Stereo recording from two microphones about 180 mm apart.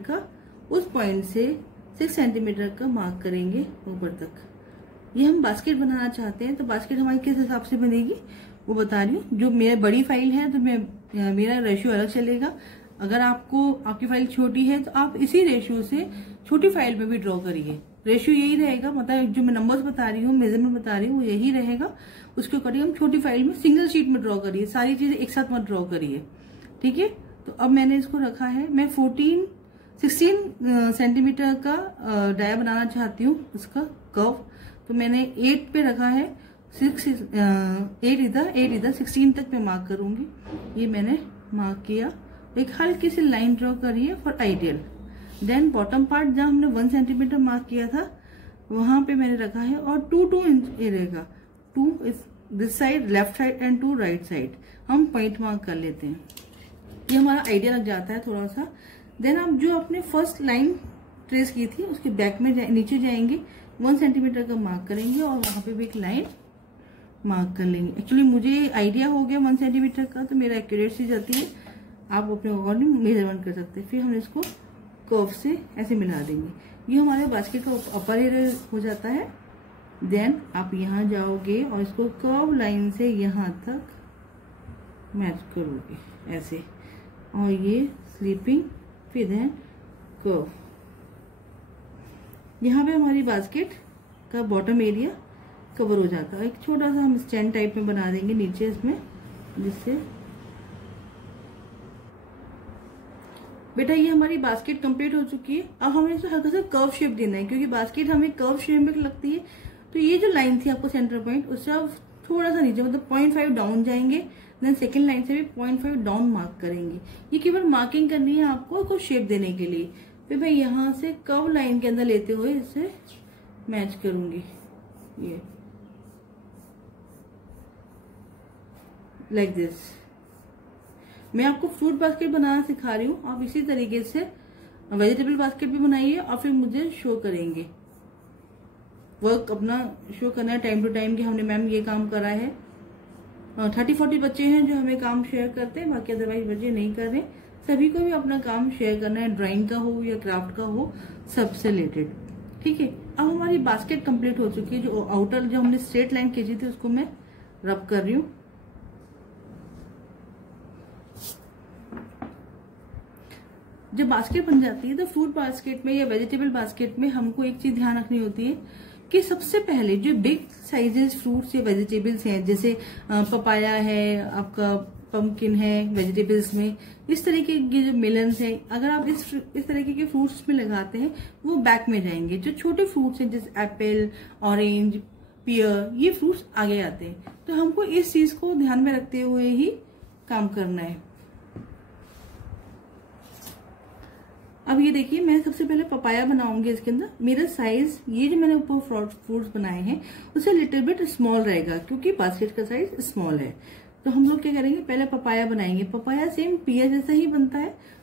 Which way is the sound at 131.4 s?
60° right (ahead or behind).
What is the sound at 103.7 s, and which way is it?
A woman's voice, 60° right (ahead or behind).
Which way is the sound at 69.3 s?
70° right (ahead or behind).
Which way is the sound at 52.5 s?
70° right (ahead or behind).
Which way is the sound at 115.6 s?
60° right (ahead or behind).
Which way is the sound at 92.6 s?
50° right (ahead or behind).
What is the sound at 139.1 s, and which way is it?
A woman's voice, 60° right (ahead or behind).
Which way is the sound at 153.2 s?
65° right (ahead or behind).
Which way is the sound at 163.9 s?
60° right (ahead or behind).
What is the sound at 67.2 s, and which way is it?
Speech, 70° right (ahead or behind).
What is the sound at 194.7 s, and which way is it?
A woman's voice, 55° right (ahead or behind).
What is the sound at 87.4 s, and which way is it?
A woman's voice, 50° right (ahead or behind).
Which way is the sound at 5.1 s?
65° right (ahead or behind).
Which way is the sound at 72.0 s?
55° right (ahead or behind).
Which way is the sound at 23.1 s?
65° right (ahead or behind).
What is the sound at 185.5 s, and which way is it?
A woman's voice, 65° right (ahead or behind).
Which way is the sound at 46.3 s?
70° right (ahead or behind).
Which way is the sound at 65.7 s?
70° right (ahead or behind).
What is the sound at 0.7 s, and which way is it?
A woman's voice, 65° right (ahead or behind).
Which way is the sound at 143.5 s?
60° right (ahead or behind).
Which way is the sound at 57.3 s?
60° right (ahead or behind).